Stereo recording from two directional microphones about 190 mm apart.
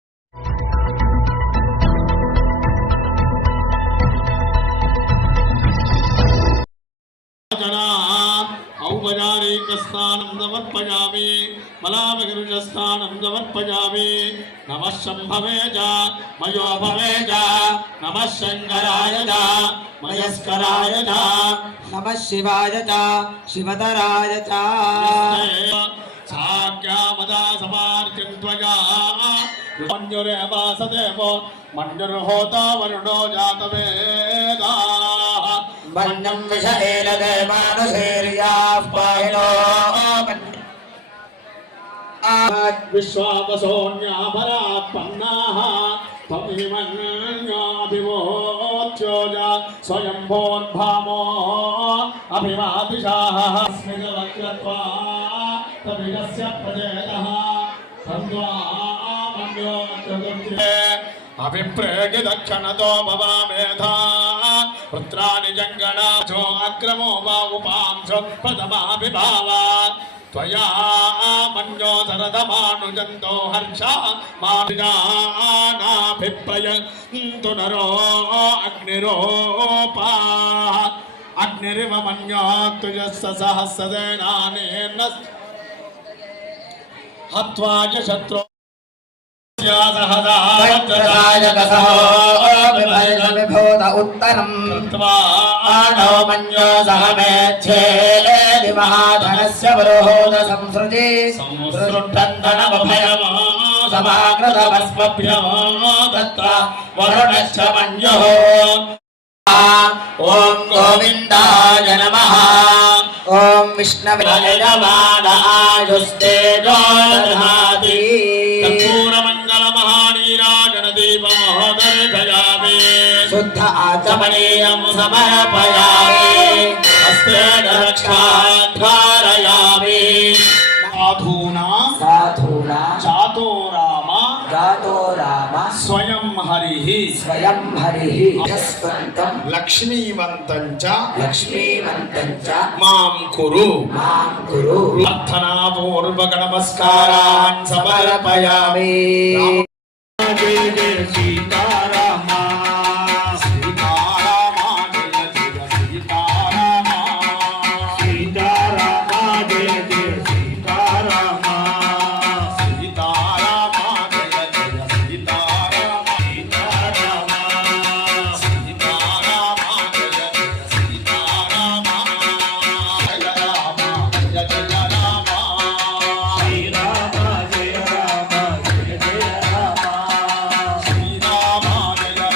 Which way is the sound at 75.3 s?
60° right (ahead or behind).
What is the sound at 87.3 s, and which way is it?
Speech, 30° right (ahead or behind).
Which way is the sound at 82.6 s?
50° right (ahead or behind).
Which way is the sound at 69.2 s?
25° right (ahead or behind).